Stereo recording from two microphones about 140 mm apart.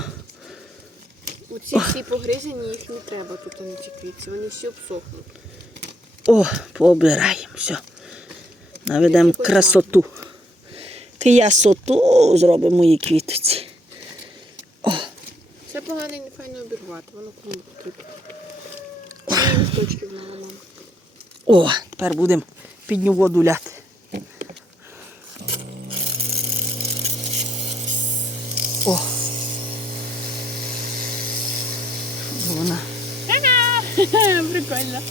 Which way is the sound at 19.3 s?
30° right (ahead or behind).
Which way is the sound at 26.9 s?
45° right (ahead or behind).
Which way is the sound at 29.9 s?
90° right.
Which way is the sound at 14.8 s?
35° right (ahead or behind).